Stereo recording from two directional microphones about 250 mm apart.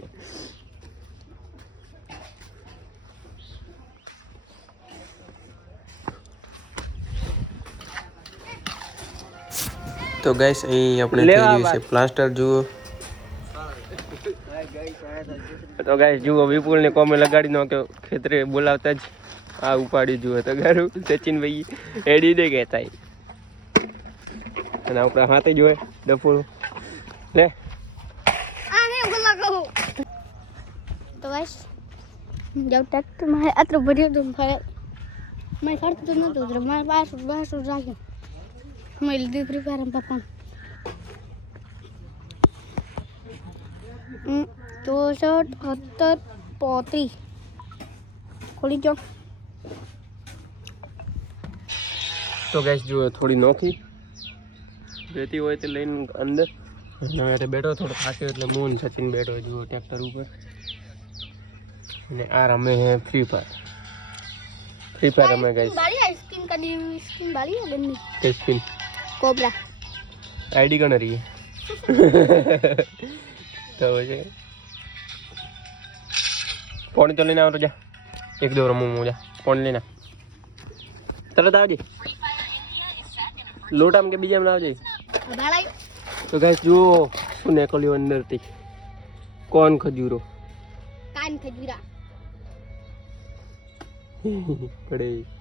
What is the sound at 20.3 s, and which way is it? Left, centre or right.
Speech, centre.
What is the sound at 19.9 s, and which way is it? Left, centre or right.
Speech, centre.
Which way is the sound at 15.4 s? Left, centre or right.
Centre.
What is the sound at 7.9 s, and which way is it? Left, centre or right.
Music, centre.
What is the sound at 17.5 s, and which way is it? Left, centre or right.
Speech, centre.